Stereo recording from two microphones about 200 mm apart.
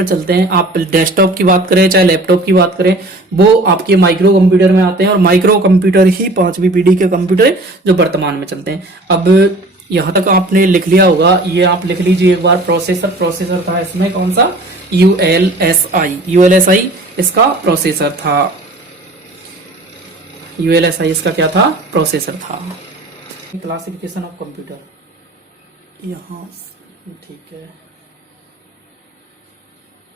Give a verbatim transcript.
चलते हैं। आप डेस्कटॉप की बात करें चाहे लैपटॉप की बात करें, वो आपके माइक्रो कंप्यूटर में आते हैं और माइक्रो कंप्यूटर ही पांचवी पीढ़ी के कंप्यूटर जो वर्तमान में चलते हैं। अब यहाँ तक आपने लिख लिया होगा, ये आप लिख लीजिए एक बार। प्रोसेसर प्रोसेसर था इसमें कौन सा, U L S I, U L S I इसका प्रोसेसर था, यू एल एस आई इसका क्या था, प्रोसेसर था। क्लासिफिकेशन ऑफ कंप्यूटर यहाँ ठीक है।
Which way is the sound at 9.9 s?
50° right (ahead or behind).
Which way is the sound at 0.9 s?
50° right (ahead or behind).